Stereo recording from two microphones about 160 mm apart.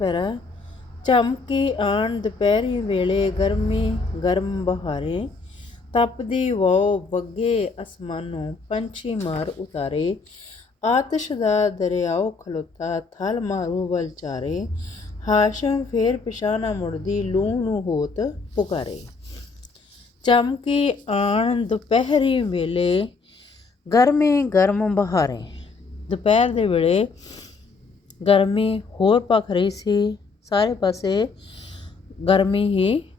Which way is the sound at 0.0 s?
30° left (ahead or behind).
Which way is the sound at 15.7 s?
25° left (ahead or behind).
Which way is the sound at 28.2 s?
40° left (ahead or behind).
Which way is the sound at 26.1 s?
35° left (ahead or behind).